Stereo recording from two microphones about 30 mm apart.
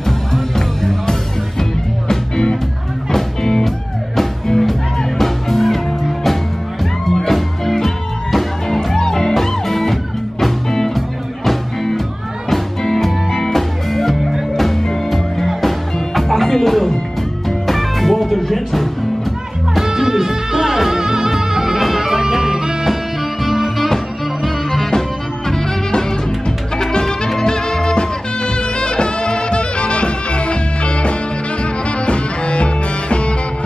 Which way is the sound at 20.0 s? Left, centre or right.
Centre.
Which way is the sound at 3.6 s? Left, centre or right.
Centre.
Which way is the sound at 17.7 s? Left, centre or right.
Centre.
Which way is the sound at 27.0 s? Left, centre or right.
Left.